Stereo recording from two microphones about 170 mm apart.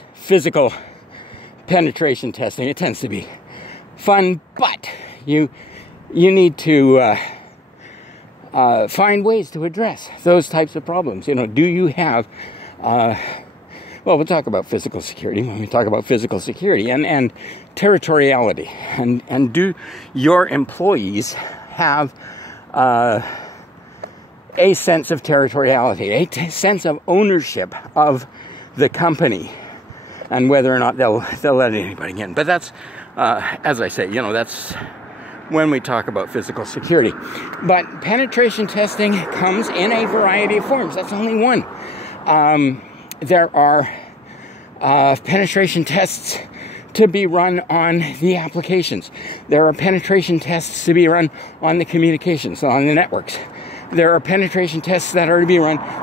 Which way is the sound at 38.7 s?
70° left (ahead or behind).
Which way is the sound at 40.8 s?
35° left (ahead or behind).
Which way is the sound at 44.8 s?
70° left (ahead or behind).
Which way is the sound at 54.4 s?
75° left (ahead or behind).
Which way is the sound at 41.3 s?
50° left (ahead or behind).